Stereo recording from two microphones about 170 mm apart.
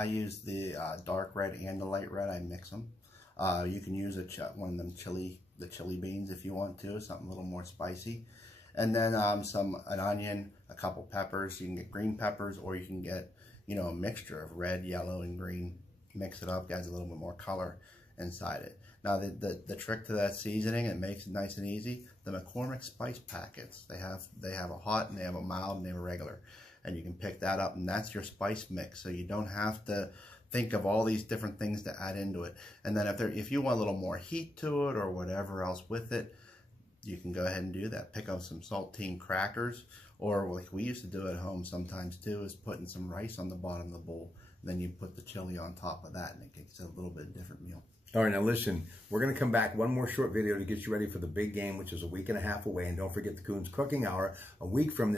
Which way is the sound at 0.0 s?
15° left (ahead or behind).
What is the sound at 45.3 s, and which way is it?
Speech, 15° left (ahead or behind).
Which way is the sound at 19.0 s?
10° left (ahead or behind).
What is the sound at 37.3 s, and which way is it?
Speech, 5° left (ahead or behind).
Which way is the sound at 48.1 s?
5° right (ahead or behind).